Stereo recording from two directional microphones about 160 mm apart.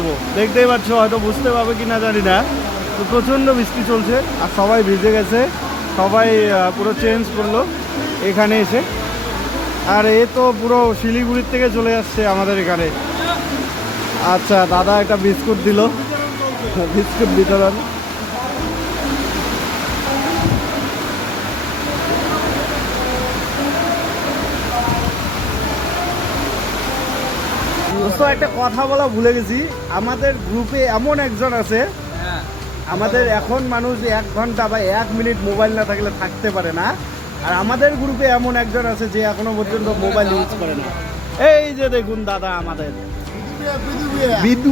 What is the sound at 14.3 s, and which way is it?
Speech, 15° left (ahead or behind).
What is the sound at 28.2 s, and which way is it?
Speech, 15° right (ahead or behind).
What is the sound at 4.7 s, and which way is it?
Speech, 10° left (ahead or behind).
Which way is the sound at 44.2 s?
25° right (ahead or behind).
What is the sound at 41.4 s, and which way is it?
Speech, 5° left (ahead or behind).